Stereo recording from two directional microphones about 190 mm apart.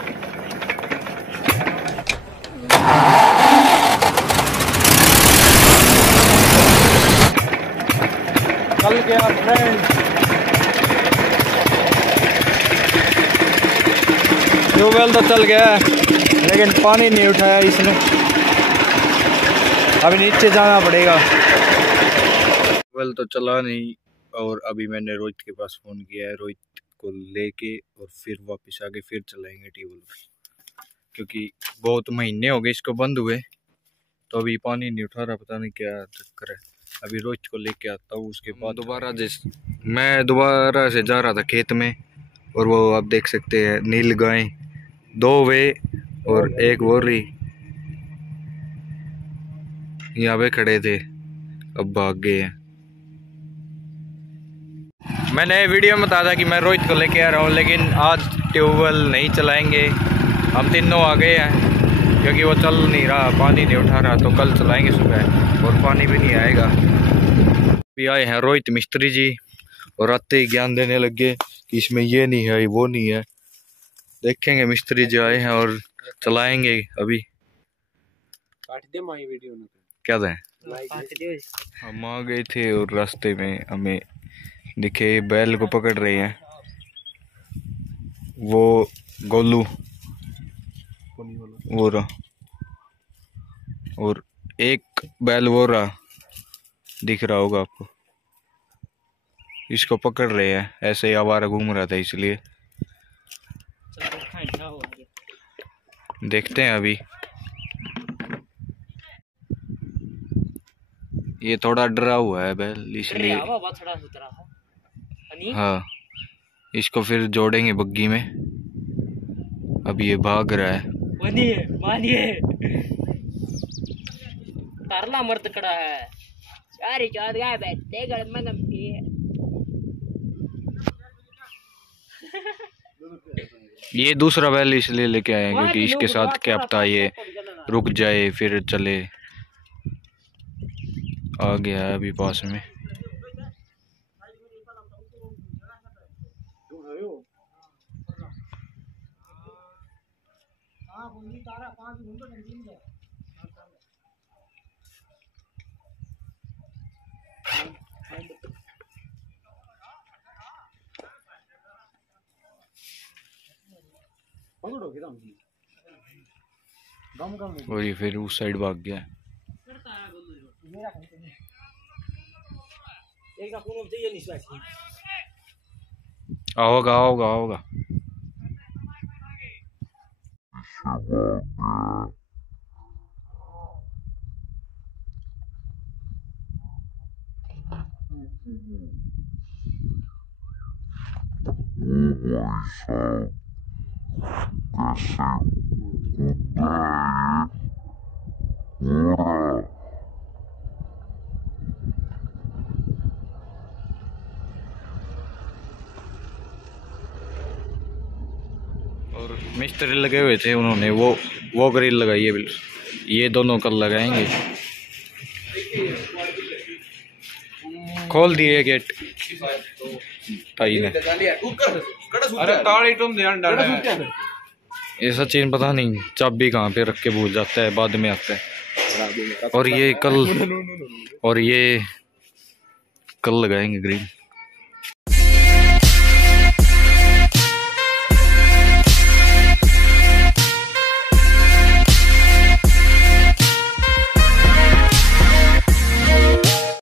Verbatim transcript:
चल गया friend, tubewell तो चल गया लेकिन पानी नहीं उठाया इसने, अभी नीचे जाना पड़ेगा। ट्यूबवेल तो चला नहीं और अभी मैंने रोहित के पास फ़ोन किया है, रोहित को लेके और फिर वापस आके फिर चलाएंगे ट्यूबवेल, क्योंकि बहुत महीने हो गए इसको बंद हुए तो अभी पानी नहीं उठा रहा, पता नहीं क्या चक्कर है। अभी रोहित को लेके आता हूँ, उसके बाद दोबारा जैसे मैं दोबारा से जा रहा था खेत में और वो आप देख सकते हैं नील गाय दो वे और एक बोरी यहाँ पे खड़े थे, अब भाग गए हैं। मैंने वीडियो में बताया था कि मैं रोहित को लेके आ रहा हूँ, लेकिन आज ट्यूबवेल नहीं चलाएंगे, हम तीनों आ गए हैं क्योंकि वो चल नहीं रहा, पानी नहीं उठा रहा, तो कल चलाएंगे सुबह और पानी भी नहीं आएगा। अभी आए हैं रोहित मिस्त्री जी और आते ही ज्ञान देने लगे कि इसमें ये नहीं है वो नहीं है। देखेंगे, मिस्त्री जी आए हैं और चलाएंगे। अभी क्या दें, हम आ गए थे और रास्ते में हमें दिखे बैल को पकड़ रहे हैं, वो गोलू वो रहा और एक बैल वो रहा, दिख रहा होगा आपको, इसको पकड़ रहे हैं, ऐसे ही आवारा घूम रहा था इसलिए। देखते हैं अभी, ये थोड़ा डरा हुआ है बैल इसलिए, हाँ इसको फिर जोड़ेंगे बग्गी में। अब ये भाग रहा है, तारला मर्द कड़ा है, चार चार गाय बैठते घर में गमती है। ये दूसरा बैल इसलिए लेके आए हैं क्योंकि इसके साथ क्या पता ये रुक जाए फिर चले। आ गया है अभी पास में, और ये फिर उस साइड भाग गया। आओगा आओगा आओगा और मिस्त्री लगे हुए थे, उन्होंने वो वो ग्रिल लगाई है, ये दोनों कल लगाएंगे। खोल दिए गेट ताई ने, अरे ताड़ी तुम ध्यान डाल, ये सचिन पता नहीं चाबी कहाँ पे रख के भूल जाता है, बाद में आता है। और ये कल और ये कल लगाएंगे ग्रिल।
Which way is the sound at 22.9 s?
Centre (ahead or behind).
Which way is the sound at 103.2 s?
40° right (ahead or behind).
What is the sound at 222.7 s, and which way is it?
A man's voice, centre (ahead or behind).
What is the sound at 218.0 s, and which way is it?
Speech, centre (ahead or behind).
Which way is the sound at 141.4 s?
5° left (ahead or behind).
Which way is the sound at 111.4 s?
5° left (ahead or behind).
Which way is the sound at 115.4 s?
5° left (ahead or behind).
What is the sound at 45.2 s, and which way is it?
Speech, 5° left (ahead or behind).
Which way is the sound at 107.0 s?
15° right (ahead or behind).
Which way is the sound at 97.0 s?
5° left (ahead or behind).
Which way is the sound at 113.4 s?
50° right (ahead or behind).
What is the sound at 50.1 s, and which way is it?
Speech, centre (ahead or behind).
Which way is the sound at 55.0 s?
Centre (ahead or behind).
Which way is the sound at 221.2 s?
35° left (ahead or behind).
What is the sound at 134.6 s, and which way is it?
Speech, 5° left (ahead or behind).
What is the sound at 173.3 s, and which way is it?
Speech, 5° right (ahead or behind).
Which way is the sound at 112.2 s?
5° left (ahead or behind).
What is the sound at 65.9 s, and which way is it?
Speech, 10° right (ahead or behind).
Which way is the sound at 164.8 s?
25° right (ahead or behind).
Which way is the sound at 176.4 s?
5° left (ahead or behind).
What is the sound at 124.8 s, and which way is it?
Speech, 50° right (ahead or behind).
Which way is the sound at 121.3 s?
50° right (ahead or behind).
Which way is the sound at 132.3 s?
60° right (ahead or behind).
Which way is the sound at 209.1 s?
5° left (ahead or behind).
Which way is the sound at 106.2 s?
Centre (ahead or behind).